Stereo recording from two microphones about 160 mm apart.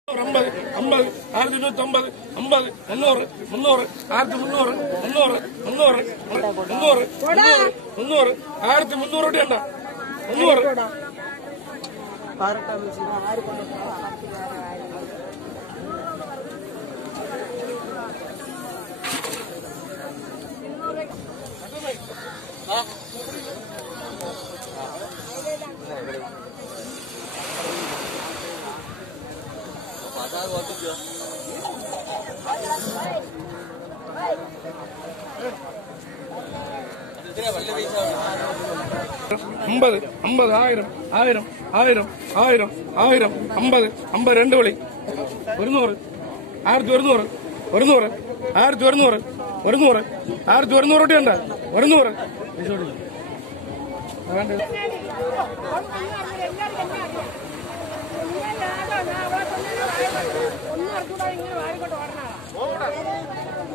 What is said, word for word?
ஐம்பது ஐம்பது ஆயிரத்தி இருநூத்தி ஐம்பது ஐம்பது முன்னூறு முன்னூறு ஆயிரத்தி முன்னூறு முன்னூறு முன்னூறு முன்னூறு முன்னூறு முன்னூறு ஆயிரத்தி முன்னூறு வேண்டா முன்னூறு ஐம்பது ஐம்பது ஆயிரம் ஆயிரம் ஆயிரம் ஆயிரம் ஆயிரம் ஐம்பது ஐம்பது ரெண்டு வழி ഒരുന്നൂറ് ആയിരത്തി ഒരുന്നൂറ് ഒരുന്നൂറ് ആയിരത്തി ഒരുന്നൂറ് ഒരുന്നൂറ് ആയിരത്തി ഒരുന്നൂറ് രൂപ ഉണ്ട് ഒരുന്നൂറ്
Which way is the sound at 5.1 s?
55° right (ahead or behind).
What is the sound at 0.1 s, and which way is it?
Speech, 55° right (ahead or behind).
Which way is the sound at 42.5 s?
55° right (ahead or behind).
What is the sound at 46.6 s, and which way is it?
A man's voice, 55° right (ahead or behind).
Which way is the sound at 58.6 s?
Centre (ahead or behind).